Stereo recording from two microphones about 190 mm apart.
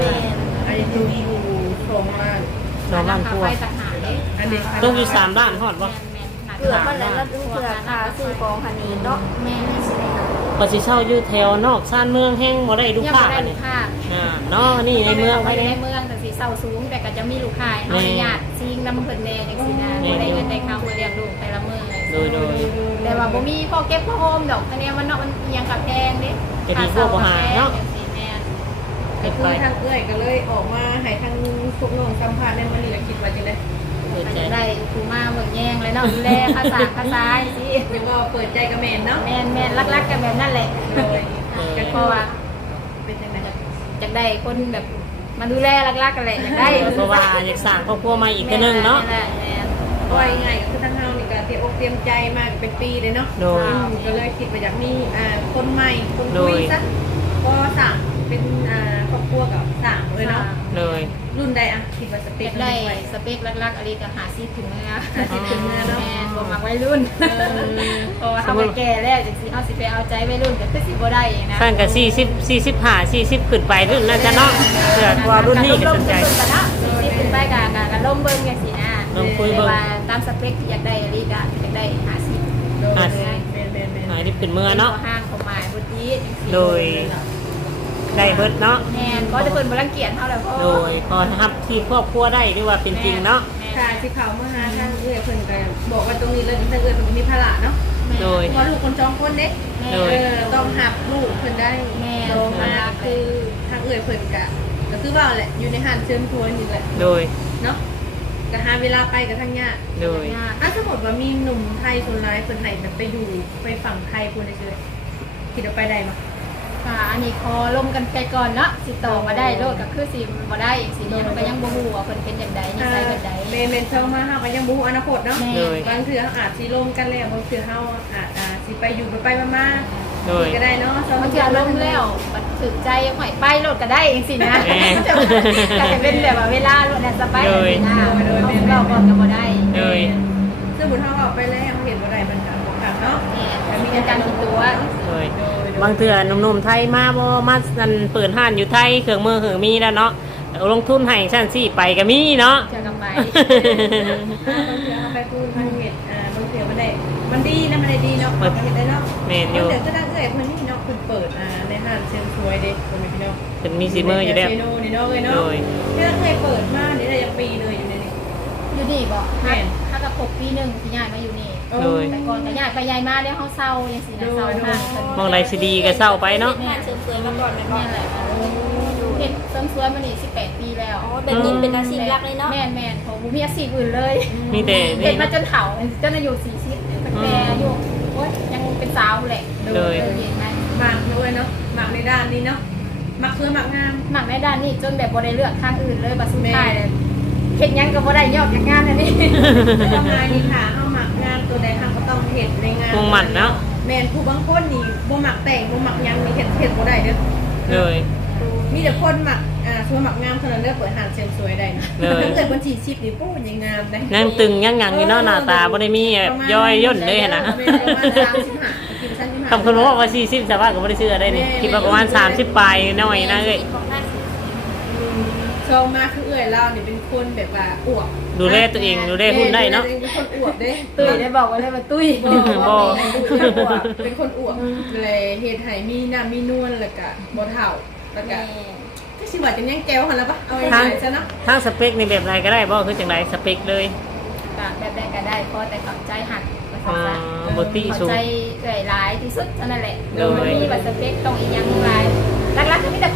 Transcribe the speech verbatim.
ไอ้ดูอยู่สองล้านสองล้านกว่าต้องอยู่สามล้านฮอดบ่เกือบมันแล้วดูเกือบค่าซื้อของคันนี้เนาะแม่ให้สิพอสิเช่าอยู่แถวนอกชานเมืองแห้งบ่ได้ลูกค้าอันนี้อ่าเนาะนี่ในเมืองไปในเมืองแต่สิเช่าสูงแต่ก็จะมีลูกค้าเฮาญาติซิงนำเพิ่นแน่จังซี่นะบ่ได้เงินได้ข้าวมาเลี้ยงลูกแต่ละมื้อโดยโดยแต่ว่าบ่มีพอเก็บพอโฮมดอกอันนี้มันเนาะมันยังกับแพงเด้จะดีกว่าบ่หาเนาะแต่คือทางเอื้อยก็เลยออกมาให้ทางพวกน้องสัมภาษณ์ในมื้อนี้ก็คิดว่าจังได๋มันจะได้ครูมาเมืองแยงเลยเนาะดูแลภาษาภาษาสิยังก็เปิดใจกับแมนเนาะแมนแมนรักๆกันแบบนั่นแหละเลยเพราะว่าเป็นยังไงจะได้คนแบบมาดูแลรักๆกันแหละอยากได้เพราะว่าอยากสร้างครอบครัวใหม่อีกนึงเนาะว่ายังไงคือทางเฮานี่ก็เตรียมอกเตรียมใจมาเป็นปีเลยเนาะก็เลยคิดว่าอยากมีคนใหม่คนคุยซะก็สั่งเป็นครอบครัวกับสั่งเลยเนาะเลยรุ่นใดอ่ะคิดว่าสเปคได้สเปครักๆอะไรก็หาซีถึงเลยนะหาซีถึงเลยเนาะบอกมาไว้รุ่นเพราะว่าเขาไปแก่แล้วจากซีเอาสิไปเอาใจไว้รุ่นแต่คือสิบ่ได้นะสั้นกับสี่สิบสี่สิบห้าสี่สิบขึ้นไปรุ่นน่าจะเนาะเกิดว่ารุ่นนี้ก็สนใจสี่สิบขึ้นไปกับกับล่มเบิ้งอย่างสีนะแต่ว่าตามสเปคที่อยากได้อะไรก็อยากได้หาซีหาซีหาที่เป็นเมื่อเนาะห้างเขาหมายบุตรีโดยได้เบิดเนาะแม่ก็จะเปิดบรังเกียจเท่าไหร่พ่อโดยพอทำที่ครอบครัวได้ด้วยว่าเป็นจริงเนาะค่ะที่เขาเมื่อหาทางเอื้อยเพิ่นก็บอกว่าตรงนี้เลยทางเอื้อยเพิ่นมีภาระเนาะโดยพอลูกคนจองคนเด็กต้องหับลูกเพิ่นได้แม่มาคือทางเอื้อยเพิ่นก็ก็คือว่าแหละอยู่ในหันเชิญทัวร์นี่แหละโดยเนาะก็หาเวลาไปกับทางญาติโดยถ้าสมมติว่ามีหนุ่มไทยคนร้ายคนไทยแบบไปอยู่ไปฝั่งไทยคนเฉยๆคิดว่าไปได้ไหมค่ะอันนี้คอล่มกันไปก่อนเนาะสิต่อมาได้โลดก็คือสิมาได้อีกสิเนี่ยมันก็ยังบ่ฮู้ว่าเพิ่นเป็นจังได๋นิสัยแบบใดเมนๆเชิงมาเฮาก็ยังบ่ฮู้อนาคตเนาะบางเทื่ออาจสิล่มกันแล้วบางเทื่อเฮาอาจอ่าสิไปอยู่ไปๆมาๆก็ได้เนาะบางเทื่อล่มแล้วมันถึกใจห้อยไปโลดก็ได้จังซี่นะก็จะเป็นแบบว่าเวลาโลดน่ะสบายจังซี่นะโดยเราก่อนก็บ่ได้เลยซึ่งบุญเฮาเอาไปแล้วเห็นบ่ได้มันก็บ่คักเนาะแต่มีการคิดตัวเลยบางเถื่อหนุ่มๆไทยมาบ่มาอันเปิดห้านอยู่ไทยเครื่องมือเครื่องมีแล้วเนาะลงทุนให้ชั้นสี่ไปก็มีเนาะเจอกันไปบางเถื่อเอาไปพูดทางเฮ็ดอ่าบางเถื่อมันได้มันดีนะมันได้ดีเนาะเปิดเฮ็ดได้เนาะแม่นอยู่เดี๋ยวก็ได้เอ้ยเพิ่นนี่เนาะเพิ่นเปิดอ่าในห้านเชิญชวยเด้เพิ่นมีพี่น้องเพิ่นมีซีเมอร์อยู่แล้วเมนูนี่เนาะเอ้ยเนาะเพิ่นเคยเปิดมานี่ได้ยังปีเลยอยู่ในนี้อยู่นี่บ่แม่นถ้าก็ครบปีนึงสิย้ายมาอยู่นี่แต่ก่อนก็ย้ายไปย้ายมาได้ห้องเช่าจังซี่นะเช่าห้างมองไรสิดีก็เช่าไปเนาะแม่เสริมสวยมาก่อนแม่นบ่แหละเฮ็ดเสริมสวยมานี่สิบแปดปีแล้วอ๋อแบบนี้เป็นอาชีพหลักเลยเนาะแม่นๆผมบ่มีอาชีพอื่นเลยมีแต่เฮ็ดมาจนเฒ่าจนอายุสี่สิบตั้งแต่อายุโอ๊ยยังเป็นสาวแหละเลยเห็นมั้ยบางด้วยเนาะบางในด้านนี้เนาะมักสวยมักงามมักในด้านนี้จนแบบบ่ได้เลือกทางอื่นเลยบัดสุดท้ายเลยเฮ็ดยังก็บ่ได้ยอดจากงานอันนี้ทำงานนี่ค่ะเฮามักงานตัวใดเฮาก็ต้องเฮ็ดในงานมุ่งมั่นเนาะแม่นผู้บางคนนี่บ่มักแต่งบ่มักหยังนี่เฮ็ดเฮ็ดบ่ได้เด้อเลยมีแต่คนมักอ่าสวยมักงามเท่านั้นเด้อเปิดร้านเสริมสวยได้นะเลยเกิดวันที่สิบนี่ปุ๊บยังงามได้ยังตึงยังหยังอยู่เนาะหน้าตาบ่ได้มีแบบย่อยย่นเลยนะคำคนบอกว่าสี่สิบแต่ว่าก็บ่ได้เชื่อได้นี่คิดว่าประมาณสามสิบปลายหน่อยนะเอ้ยชมมาคือเอื้อยเราเนี่ยเป็นคนแบบว่าอวบดูแลตัวเองดูแลหุ่นได้เนาะเป็นคนอวบเด้ตุ้ยได้บอกว่าได้มาตุ้ยบอกเป็นคนอวบเลยเฮ็ดให้มีน้ำมีนวลแล้วก็บ่เฒ่าแล้วก็ก็สิว่าจะยังแก้วหั่นล่ะปะเอาง่ายๆซะเนาะทางสเปคนี่แบบไรก็ได้บ่คือจังได๋สเปคเลยก็แบบใดก็ได้พอแต่เข้าใจหัดอ๋อบ่ติสูงเข้าใจเอื้อยหลายที่สุดเท่านั้นแหละบ่มีว่าสเปคต้องอีหยังหลายหลักๆก็มีแต่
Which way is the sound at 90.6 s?
20° right (ahead or behind).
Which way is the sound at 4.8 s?
25° right (ahead or behind).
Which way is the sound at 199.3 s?
Centre (ahead or behind).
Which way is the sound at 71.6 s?
Centre (ahead or behind).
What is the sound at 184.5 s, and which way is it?
A woman's voice, centre (ahead or behind).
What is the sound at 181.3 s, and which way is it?
A woman's voice, 25° left (ahead or behind).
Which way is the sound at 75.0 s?
15° right (ahead or behind).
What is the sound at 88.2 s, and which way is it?
Speech, 15° right (ahead or behind).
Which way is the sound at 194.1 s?
10° left (ahead or behind).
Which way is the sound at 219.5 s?
5° left (ahead or behind).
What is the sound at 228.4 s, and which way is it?
A woman's voice, centre (ahead or behind).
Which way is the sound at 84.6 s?
25° right (ahead or behind).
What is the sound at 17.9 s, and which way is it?
Speech, 20° right (ahead or behind).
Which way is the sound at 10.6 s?
25° right (ahead or behind).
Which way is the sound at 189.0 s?
10° left (ahead or behind).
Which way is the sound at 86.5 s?
15° right (ahead or behind).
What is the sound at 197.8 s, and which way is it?
A woman's voice, 10° left (ahead or behind).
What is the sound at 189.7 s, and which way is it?
A woman's voice, 5° right (ahead or behind).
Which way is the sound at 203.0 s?
Centre (ahead or behind).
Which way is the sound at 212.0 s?
Centre (ahead or behind).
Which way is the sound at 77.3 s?
5° left (ahead or behind).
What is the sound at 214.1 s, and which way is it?
A woman's voice, centre (ahead or behind).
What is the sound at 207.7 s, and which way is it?
A woman's voice, centre (ahead or behind).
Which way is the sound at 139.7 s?
5° right (ahead or behind).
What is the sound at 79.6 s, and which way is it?
A woman's voice, 10° left (ahead or behind).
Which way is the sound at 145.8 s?
10° right (ahead or behind).